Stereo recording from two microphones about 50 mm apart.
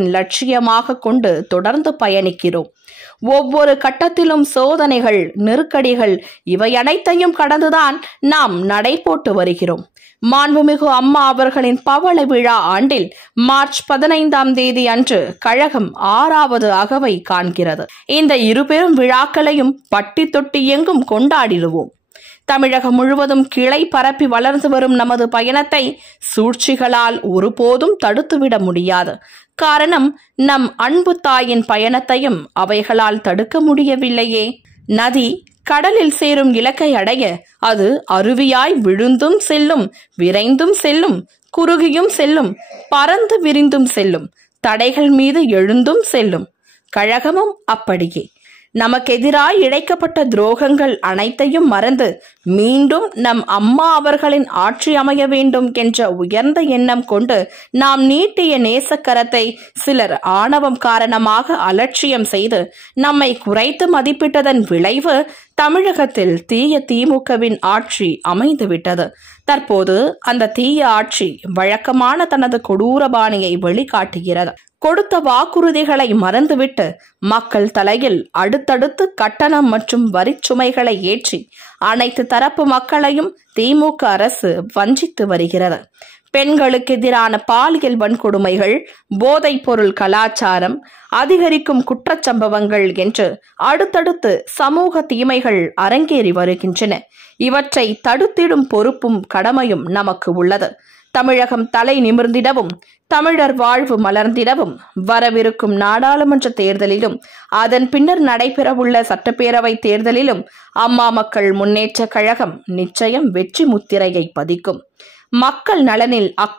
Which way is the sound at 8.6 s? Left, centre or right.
Right.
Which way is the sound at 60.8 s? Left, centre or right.
Right.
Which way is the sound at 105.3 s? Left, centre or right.
Right.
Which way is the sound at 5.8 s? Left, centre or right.
Right.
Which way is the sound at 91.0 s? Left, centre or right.
Right.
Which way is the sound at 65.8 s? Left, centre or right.
Right.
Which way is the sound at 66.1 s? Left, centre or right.
Right.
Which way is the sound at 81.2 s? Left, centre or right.
Right.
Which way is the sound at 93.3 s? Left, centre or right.
Right.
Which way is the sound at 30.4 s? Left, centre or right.
Centre.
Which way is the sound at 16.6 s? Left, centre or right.
Right.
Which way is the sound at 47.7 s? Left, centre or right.
Right.